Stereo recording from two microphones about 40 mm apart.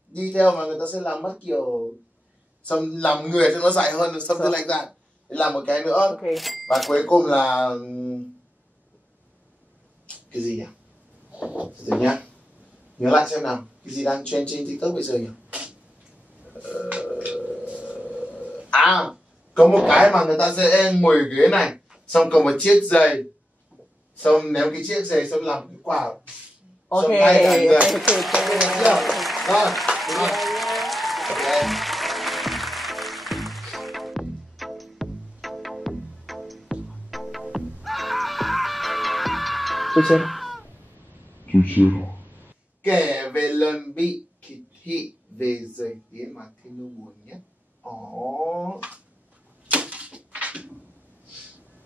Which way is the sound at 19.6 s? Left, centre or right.
Right.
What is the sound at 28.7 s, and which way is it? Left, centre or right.
A man's voice, centre.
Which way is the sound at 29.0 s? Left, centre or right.
Centre.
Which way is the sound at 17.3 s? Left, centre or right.
Right.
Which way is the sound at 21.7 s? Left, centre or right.
Right.